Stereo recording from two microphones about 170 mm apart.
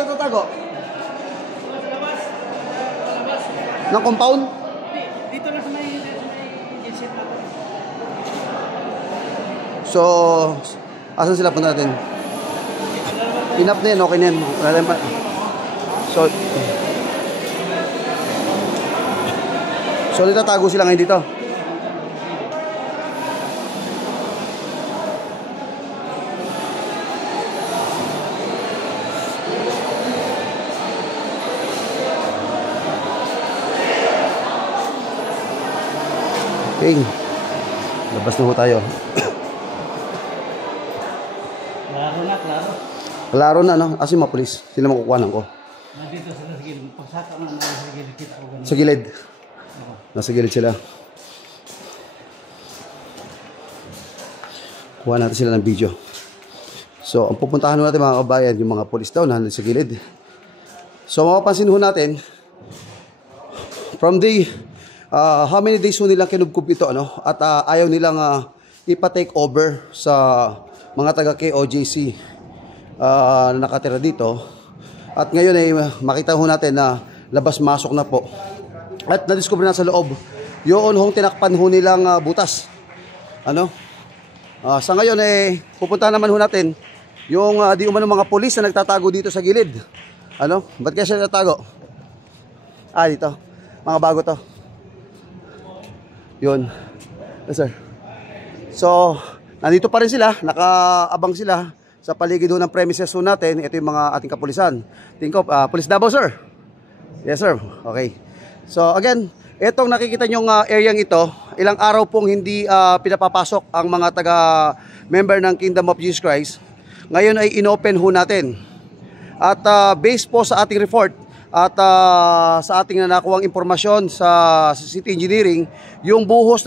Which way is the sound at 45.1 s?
35° left (ahead or behind).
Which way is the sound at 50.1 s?
40° left (ahead or behind).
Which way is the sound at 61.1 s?
25° left (ahead or behind).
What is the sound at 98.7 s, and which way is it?
Speech, 20° right (ahead or behind).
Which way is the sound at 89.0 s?
30° right (ahead or behind).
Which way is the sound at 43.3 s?
20° left (ahead or behind).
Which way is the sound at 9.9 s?
25° right (ahead or behind).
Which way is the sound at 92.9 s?
15° right (ahead or behind).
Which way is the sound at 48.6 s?
25° left (ahead or behind).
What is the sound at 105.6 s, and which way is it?
Speech, 10° left (ahead or behind).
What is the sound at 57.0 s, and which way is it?
Speech, 30° left (ahead or behind).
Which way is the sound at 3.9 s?
30° right (ahead or behind).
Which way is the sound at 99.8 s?
5° left (ahead or behind).